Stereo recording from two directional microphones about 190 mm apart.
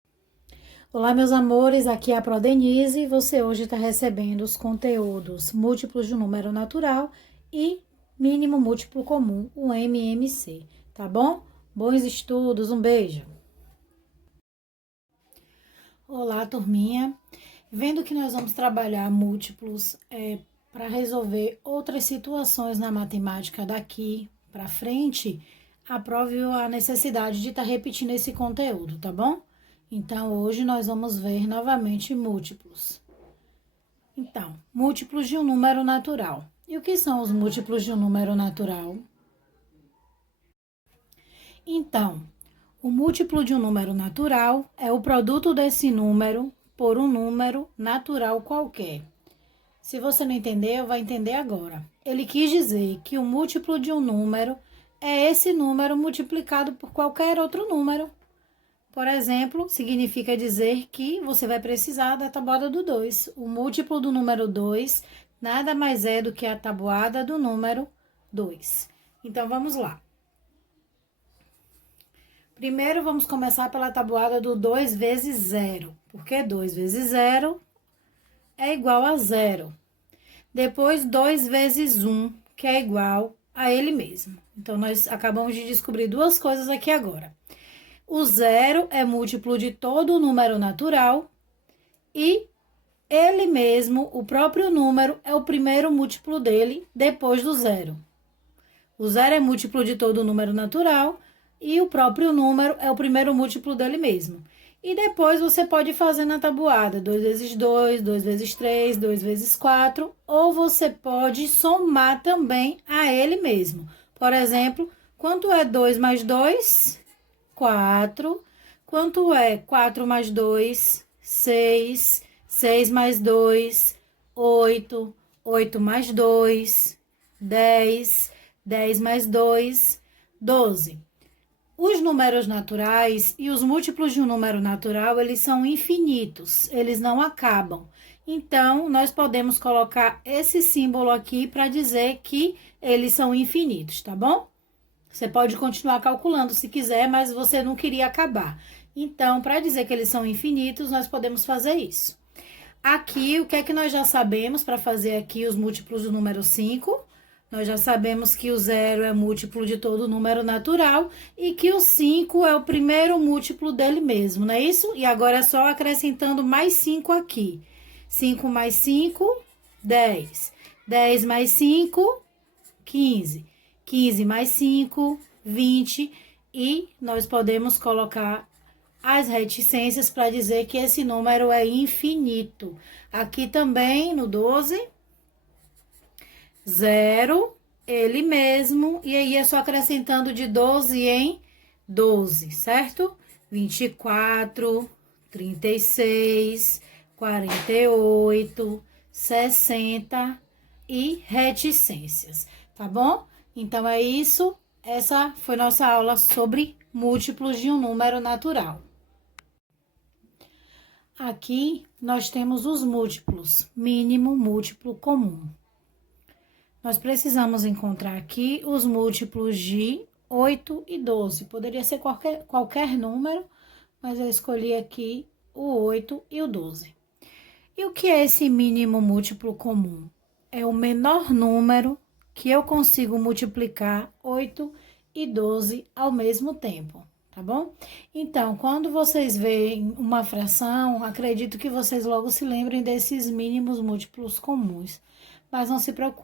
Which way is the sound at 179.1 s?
40° right (ahead or behind).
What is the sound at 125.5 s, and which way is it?
Speech, 50° right (ahead or behind).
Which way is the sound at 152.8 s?
45° right (ahead or behind).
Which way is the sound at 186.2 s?
50° right (ahead or behind).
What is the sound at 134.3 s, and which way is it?
Speech, 40° right (ahead or behind).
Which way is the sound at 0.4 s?
30° right (ahead or behind).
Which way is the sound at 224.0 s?
30° right (ahead or behind).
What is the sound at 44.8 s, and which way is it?
A woman's voice, 35° right (ahead or behind).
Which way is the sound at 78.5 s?
40° right (ahead or behind).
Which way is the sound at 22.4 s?
30° right (ahead or behind).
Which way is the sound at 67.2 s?
30° right (ahead or behind).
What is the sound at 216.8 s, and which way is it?
A woman's voice, 40° right (ahead or behind).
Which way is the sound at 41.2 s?
35° right (ahead or behind).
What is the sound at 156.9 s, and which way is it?
A woman's voice, 45° right (ahead or behind).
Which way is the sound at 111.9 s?
35° right (ahead or behind).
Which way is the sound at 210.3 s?
30° right (ahead or behind).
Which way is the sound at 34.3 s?
40° right (ahead or behind).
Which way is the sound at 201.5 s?
40° right (ahead or behind).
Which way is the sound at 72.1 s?
40° right (ahead or behind).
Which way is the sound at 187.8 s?
45° right (ahead or behind).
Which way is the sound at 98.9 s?
40° right (ahead or behind).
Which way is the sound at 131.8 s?
40° right (ahead or behind).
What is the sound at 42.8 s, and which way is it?
Speech, 40° right (ahead or behind).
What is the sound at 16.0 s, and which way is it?
Speech, 35° right (ahead or behind).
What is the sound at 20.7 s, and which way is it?
Speech, 30° right (ahead or behind).